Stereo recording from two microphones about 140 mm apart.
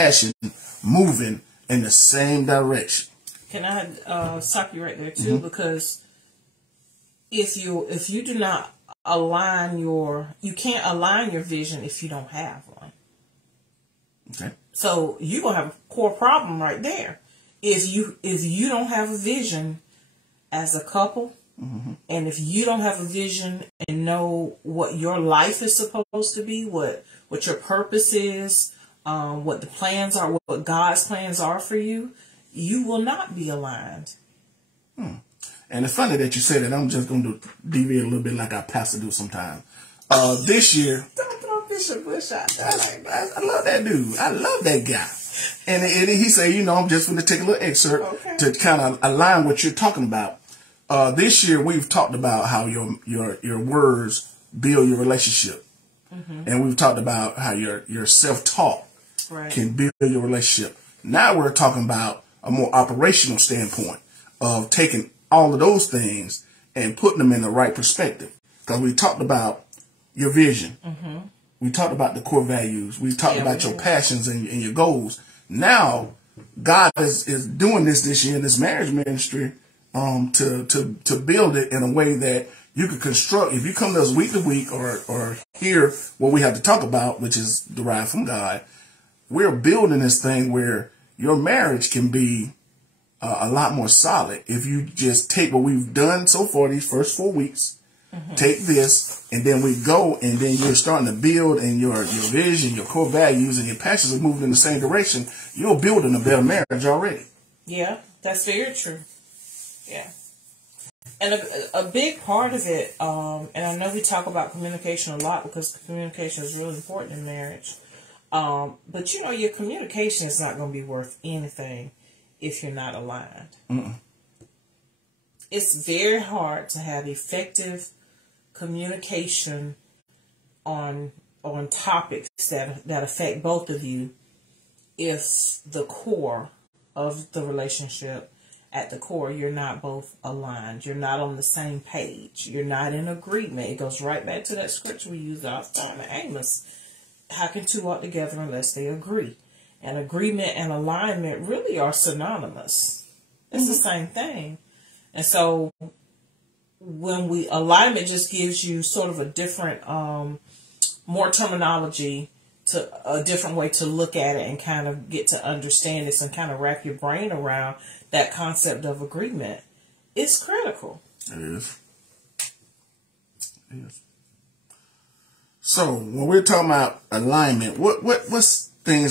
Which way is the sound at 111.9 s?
45° right (ahead or behind).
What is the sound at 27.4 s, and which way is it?
Speech, 40° right (ahead or behind).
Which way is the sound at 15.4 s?
45° right (ahead or behind).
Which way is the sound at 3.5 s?
45° right (ahead or behind).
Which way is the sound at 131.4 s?
45° right (ahead or behind).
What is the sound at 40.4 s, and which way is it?
Music, 15° left (ahead or behind).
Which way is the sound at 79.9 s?
10° left (ahead or behind).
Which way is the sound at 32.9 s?
40° right (ahead or behind).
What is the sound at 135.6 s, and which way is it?
Speech, 40° right (ahead or behind).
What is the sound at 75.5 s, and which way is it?
Speech, 10° left (ahead or behind).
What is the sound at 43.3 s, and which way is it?
Speech, 20° left (ahead or behind).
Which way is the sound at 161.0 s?
40° right (ahead or behind).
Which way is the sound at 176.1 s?
25° left (ahead or behind).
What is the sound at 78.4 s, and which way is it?
Speech, 10° left (ahead or behind).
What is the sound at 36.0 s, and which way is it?
Speech, centre (ahead or behind).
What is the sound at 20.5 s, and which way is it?
Speech, 45° right (ahead or behind).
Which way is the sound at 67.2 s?
10° left (ahead or behind).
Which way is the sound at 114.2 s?
40° right (ahead or behind).